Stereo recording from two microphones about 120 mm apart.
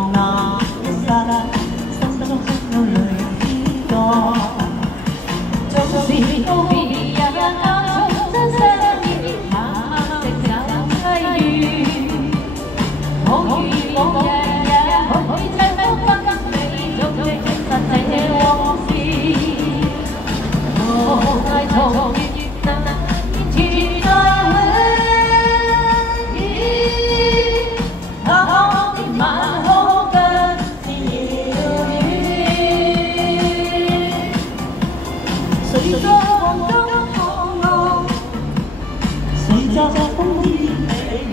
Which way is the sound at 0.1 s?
15° left (ahead or behind).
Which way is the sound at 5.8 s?
15° left (ahead or behind).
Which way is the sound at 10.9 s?
15° left (ahead or behind).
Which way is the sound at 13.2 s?
15° left (ahead or behind).